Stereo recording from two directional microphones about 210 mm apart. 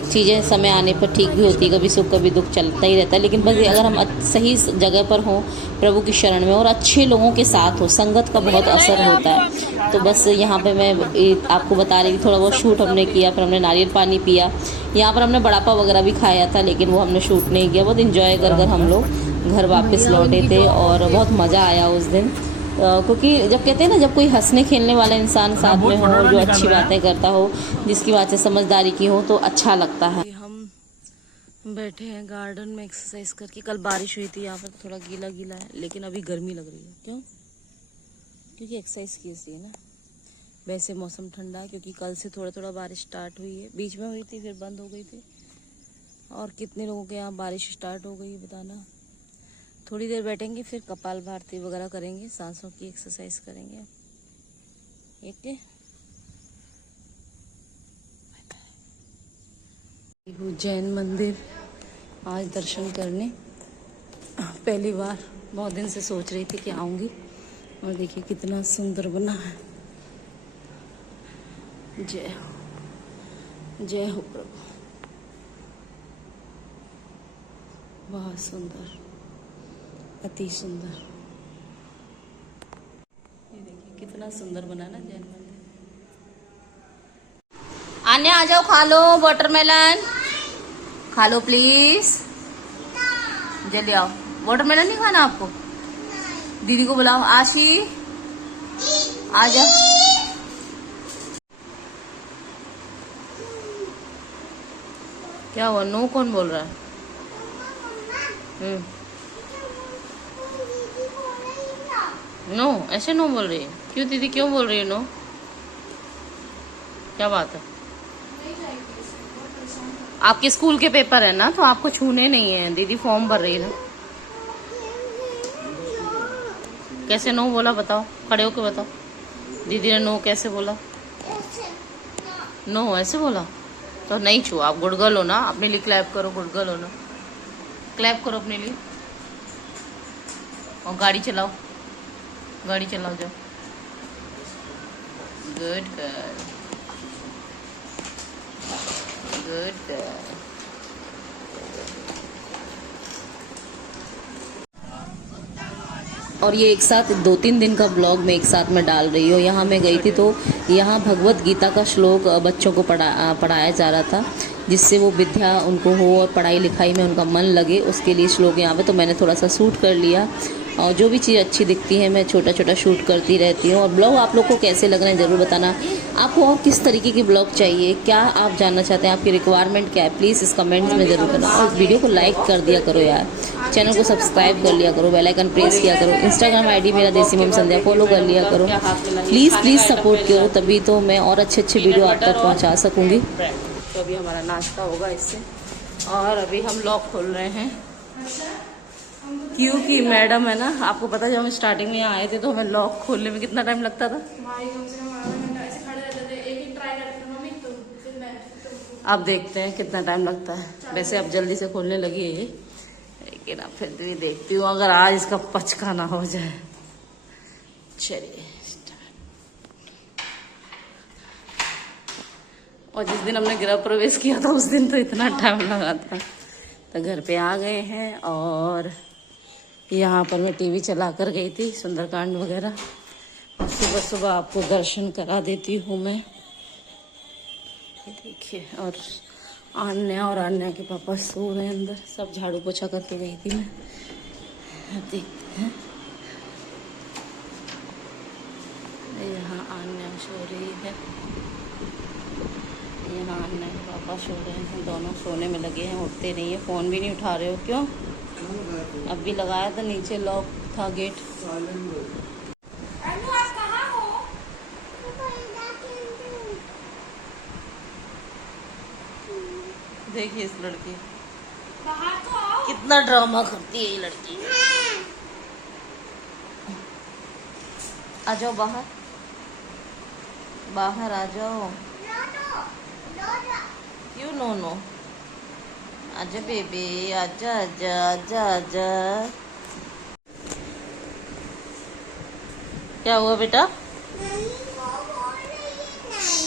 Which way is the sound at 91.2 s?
10° left (ahead or behind).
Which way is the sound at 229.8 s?
45° left (ahead or behind).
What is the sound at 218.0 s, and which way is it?
Speech, 20° left (ahead or behind).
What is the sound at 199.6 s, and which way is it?
A woman's voice, 10° left (ahead or behind).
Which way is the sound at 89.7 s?
Centre (ahead or behind).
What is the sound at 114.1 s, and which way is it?
Speech, 5° left (ahead or behind).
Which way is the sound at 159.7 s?
45° right (ahead or behind).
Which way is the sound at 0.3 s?
35° right (ahead or behind).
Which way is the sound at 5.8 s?
35° right (ahead or behind).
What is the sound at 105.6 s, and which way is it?
A woman's voice, 10° left (ahead or behind).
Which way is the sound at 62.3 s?
Centre (ahead or behind).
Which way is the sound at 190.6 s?
45° right (ahead or behind).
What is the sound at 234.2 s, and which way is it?
Speech, 25° left (ahead or behind).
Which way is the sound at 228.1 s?
15° left (ahead or behind).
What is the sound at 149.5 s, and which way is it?
A woman's voice, 10° left (ahead or behind).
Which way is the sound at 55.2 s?
25° left (ahead or behind).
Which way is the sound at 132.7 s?
15° left (ahead or behind).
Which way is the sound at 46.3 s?
10° left (ahead or behind).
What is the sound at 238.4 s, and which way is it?
A woman's voice, 10° left (ahead or behind).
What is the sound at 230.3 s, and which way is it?
A woman's voice, 30° left (ahead or behind).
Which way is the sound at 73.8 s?
25° left (ahead or behind).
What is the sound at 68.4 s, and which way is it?
A woman's voice, 40° left (ahead or behind).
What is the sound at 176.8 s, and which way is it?
A woman's voice, 45° right (ahead or behind).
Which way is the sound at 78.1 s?
20° left (ahead or behind).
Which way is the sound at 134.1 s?
5° left (ahead or behind).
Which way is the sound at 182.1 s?
45° right (ahead or behind).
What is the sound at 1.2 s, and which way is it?
Speech, 90° right.